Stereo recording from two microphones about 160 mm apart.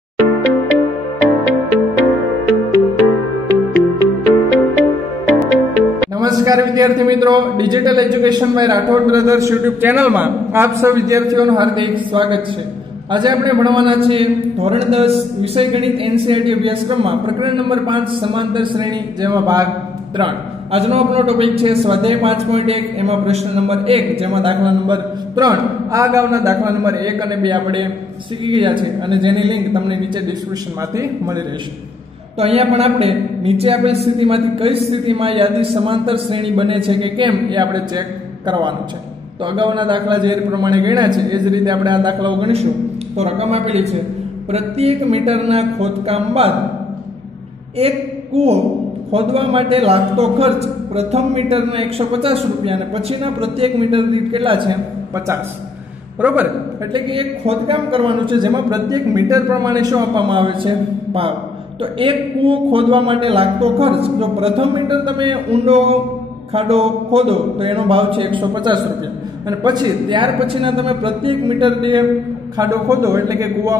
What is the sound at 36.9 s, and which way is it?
A man's voice, 30° right (ahead or behind).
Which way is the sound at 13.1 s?
25° right (ahead or behind).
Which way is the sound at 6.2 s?
20° right (ahead or behind).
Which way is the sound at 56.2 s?
10° right (ahead or behind).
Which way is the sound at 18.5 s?
30° right (ahead or behind).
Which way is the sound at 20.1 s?
35° right (ahead or behind).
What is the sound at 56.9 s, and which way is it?
A man's voice, 30° right (ahead or behind).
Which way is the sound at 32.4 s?
40° right (ahead or behind).